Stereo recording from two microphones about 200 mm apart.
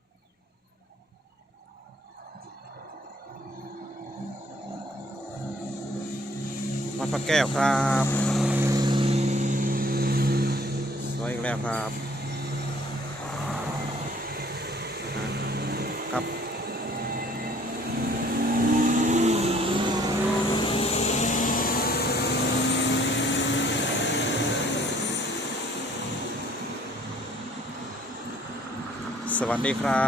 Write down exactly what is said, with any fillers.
วัดพระแก้วครับสวยอีกแล้วครับครับสวัสดีครับ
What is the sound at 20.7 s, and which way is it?
Vehicle, 30° left (ahead or behind).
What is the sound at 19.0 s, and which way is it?
Vehicle, 35° right (ahead or behind).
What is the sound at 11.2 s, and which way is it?
Speech, 5° left (ahead or behind).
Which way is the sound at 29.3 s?
5° left (ahead or behind).